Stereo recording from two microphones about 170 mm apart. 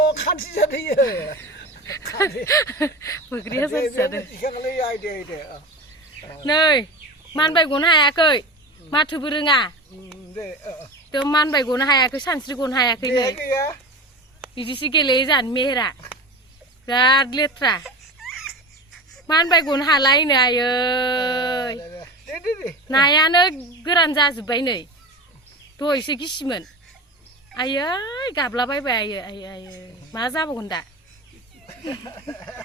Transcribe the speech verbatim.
kansi jadi ya. Bekerja saja. Ikan lagi ide ide. Nih, man baik guna ya kau, matu berengah. Tuh man baik guna ya kau, sansri guna ya kau nih. Biji sih kelezan merah, rar letra. Man baik guna lain ayo. Naya nih geran jazz bayi nih. Tuh isi kisman. Ayo, gabla bayi bayi ayo ayo. Masa apa gunda?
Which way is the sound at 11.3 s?
25° left (ahead or behind).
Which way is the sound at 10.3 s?
10° left (ahead or behind).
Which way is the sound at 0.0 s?
75° left (ahead or behind).